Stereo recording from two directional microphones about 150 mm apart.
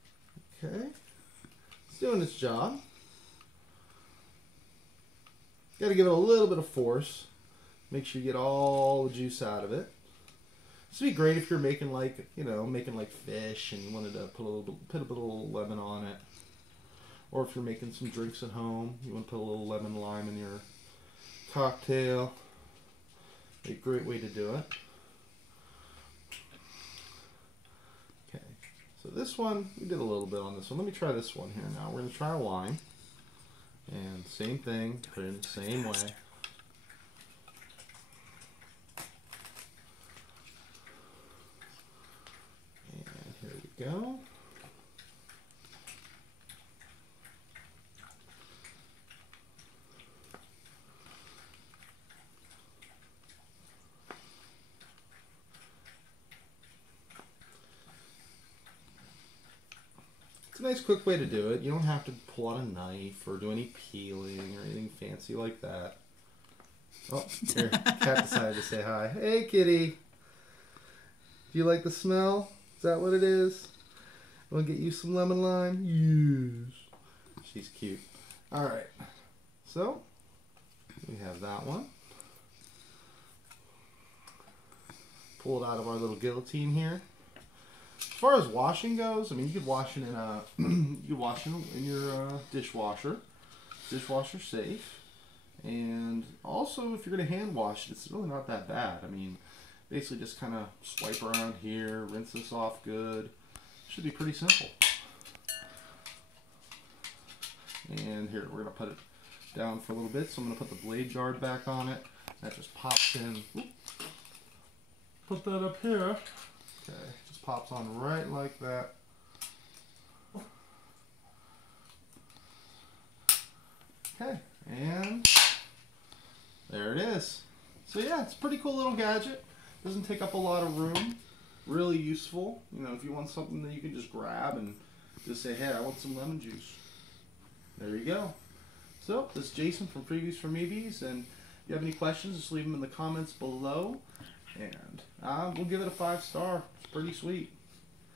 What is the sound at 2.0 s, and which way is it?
Speech, 5° right (ahead or behind).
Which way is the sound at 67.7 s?
25° left (ahead or behind).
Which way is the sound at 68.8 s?
10° right (ahead or behind).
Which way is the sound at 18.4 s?
10° right (ahead or behind).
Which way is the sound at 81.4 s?
10° right (ahead or behind).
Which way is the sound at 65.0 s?
10° right (ahead or behind).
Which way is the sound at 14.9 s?
5° right (ahead or behind).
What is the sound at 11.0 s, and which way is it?
Speech, 10° right (ahead or behind).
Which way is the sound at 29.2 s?
10° right (ahead or behind).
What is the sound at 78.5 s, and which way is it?
Speech, 20° right (ahead or behind).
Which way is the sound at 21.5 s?
10° right (ahead or behind).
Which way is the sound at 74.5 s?
10° right (ahead or behind).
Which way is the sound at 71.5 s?
10° right (ahead or behind).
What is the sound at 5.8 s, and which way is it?
Speech, 5° right (ahead or behind).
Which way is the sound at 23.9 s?
10° right (ahead or behind).